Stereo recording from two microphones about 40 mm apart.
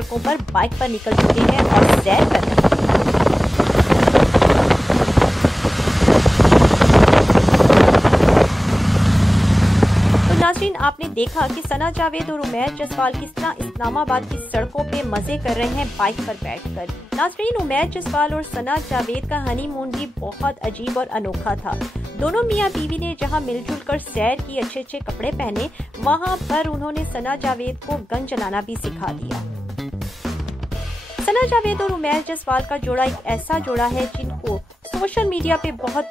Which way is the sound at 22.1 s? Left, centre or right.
Left.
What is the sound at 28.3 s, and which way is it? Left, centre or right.
Speech, centre.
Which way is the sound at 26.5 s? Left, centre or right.
Centre.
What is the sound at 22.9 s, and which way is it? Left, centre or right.
Speech, left.